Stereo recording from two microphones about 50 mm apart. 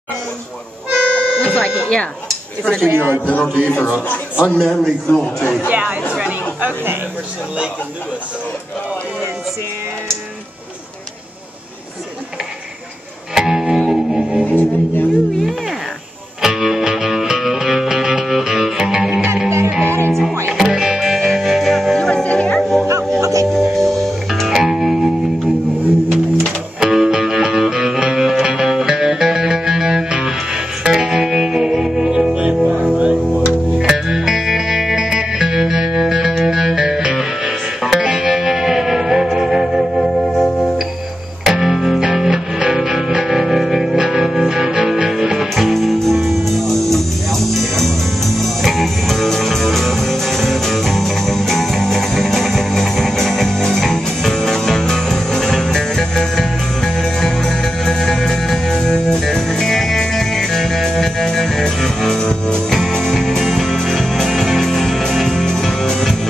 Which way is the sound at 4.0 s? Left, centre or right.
Left.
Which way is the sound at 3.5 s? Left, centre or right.
Left.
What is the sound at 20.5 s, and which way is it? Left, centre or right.
Music, centre.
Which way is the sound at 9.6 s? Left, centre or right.
Right.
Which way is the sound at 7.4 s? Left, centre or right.
Right.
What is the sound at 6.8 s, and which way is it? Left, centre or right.
A man's voice, right.